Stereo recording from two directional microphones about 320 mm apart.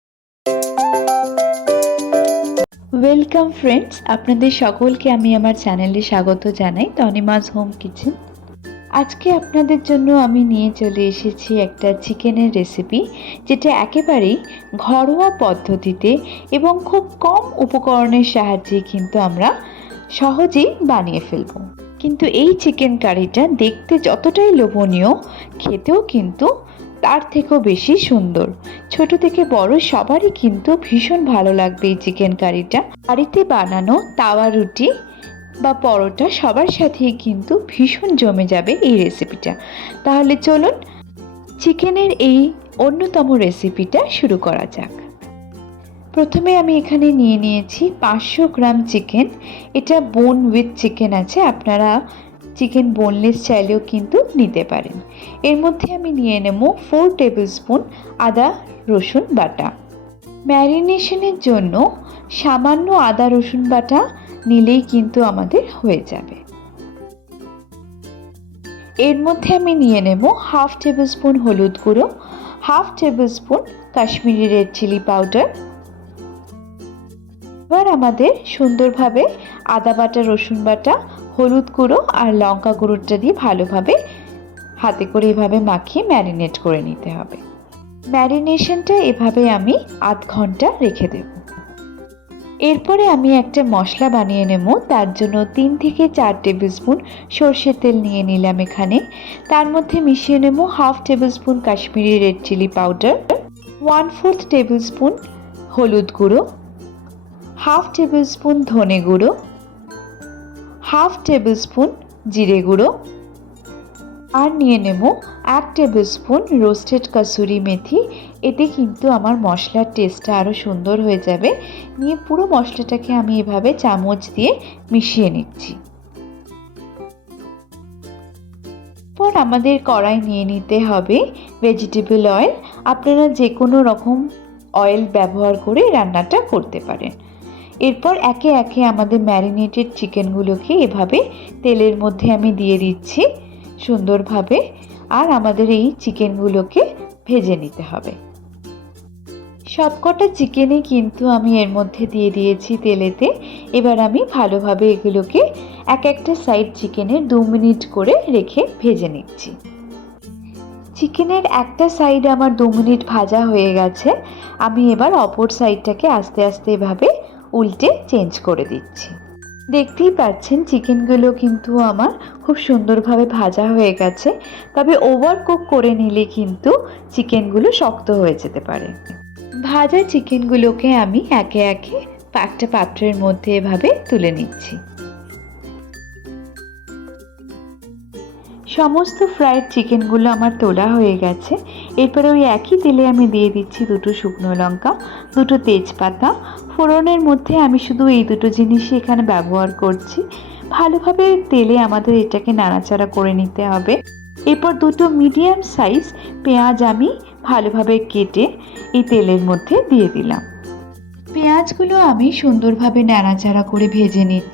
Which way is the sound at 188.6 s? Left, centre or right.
Centre.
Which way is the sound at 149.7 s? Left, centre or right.
Left.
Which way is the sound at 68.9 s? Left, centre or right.
Left.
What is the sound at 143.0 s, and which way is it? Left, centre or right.
A woman's voice, left.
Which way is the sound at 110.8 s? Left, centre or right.
Left.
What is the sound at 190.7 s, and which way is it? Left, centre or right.
Speech, left.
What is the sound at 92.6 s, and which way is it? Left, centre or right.
Speech, left.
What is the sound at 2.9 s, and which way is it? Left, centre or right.
A woman's voice, left.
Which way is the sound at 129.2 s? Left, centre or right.
Left.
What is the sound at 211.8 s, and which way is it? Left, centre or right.
Speech, left.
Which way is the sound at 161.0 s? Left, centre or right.
Left.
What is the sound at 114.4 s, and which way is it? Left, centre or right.
Speech, left.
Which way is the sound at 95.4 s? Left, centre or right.
Left.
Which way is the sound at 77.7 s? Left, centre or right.
Left.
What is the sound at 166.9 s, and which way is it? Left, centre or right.
Speech, centre.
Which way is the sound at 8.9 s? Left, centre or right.
Left.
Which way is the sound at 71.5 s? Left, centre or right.
Left.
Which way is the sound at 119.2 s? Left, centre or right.
Left.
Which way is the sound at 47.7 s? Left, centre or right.
Left.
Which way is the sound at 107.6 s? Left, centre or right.
Left.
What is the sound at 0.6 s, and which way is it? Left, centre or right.
Music, centre.